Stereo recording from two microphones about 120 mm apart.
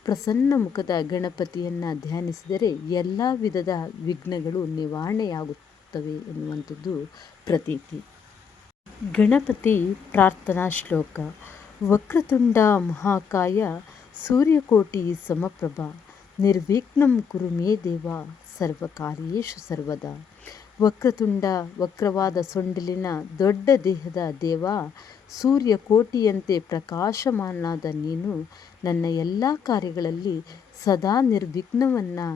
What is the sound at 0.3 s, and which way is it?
Speech, 25° left (ahead or behind).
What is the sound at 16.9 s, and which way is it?
Speech, 10° left (ahead or behind).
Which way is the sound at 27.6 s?
30° left (ahead or behind).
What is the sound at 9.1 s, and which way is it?
A woman's voice, 10° left (ahead or behind).